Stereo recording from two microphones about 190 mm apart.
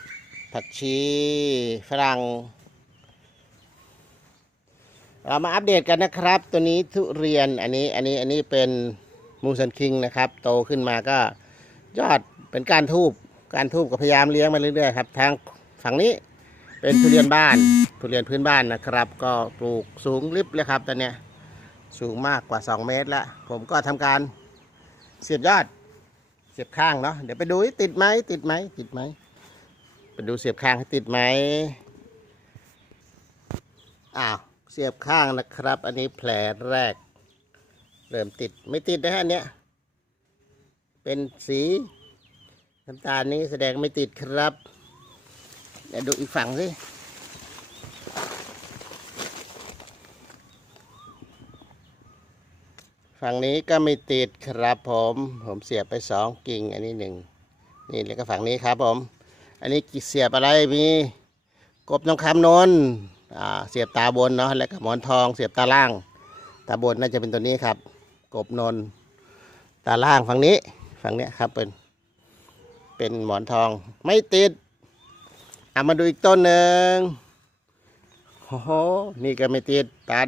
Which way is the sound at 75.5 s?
5° left (ahead or behind).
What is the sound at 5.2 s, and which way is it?
A woman's voice, 10° left (ahead or behind).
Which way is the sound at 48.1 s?
20° left (ahead or behind).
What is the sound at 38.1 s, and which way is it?
Speech, 10° left (ahead or behind).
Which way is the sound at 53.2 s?
5° left (ahead or behind).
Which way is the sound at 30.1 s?
5° left (ahead or behind).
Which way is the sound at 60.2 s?
5° left (ahead or behind).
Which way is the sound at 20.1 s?
10° left (ahead or behind).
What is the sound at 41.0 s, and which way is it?
Speech, 10° left (ahead or behind).